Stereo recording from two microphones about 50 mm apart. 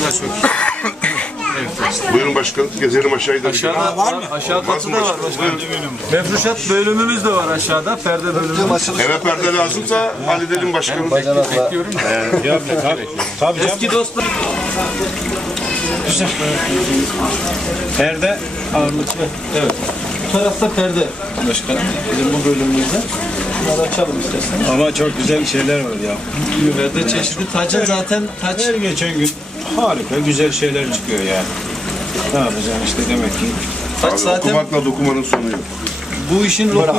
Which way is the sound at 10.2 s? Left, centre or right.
Centre.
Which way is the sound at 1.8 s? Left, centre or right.
Centre.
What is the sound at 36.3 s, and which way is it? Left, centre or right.
Speech, centre.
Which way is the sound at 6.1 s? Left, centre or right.
Right.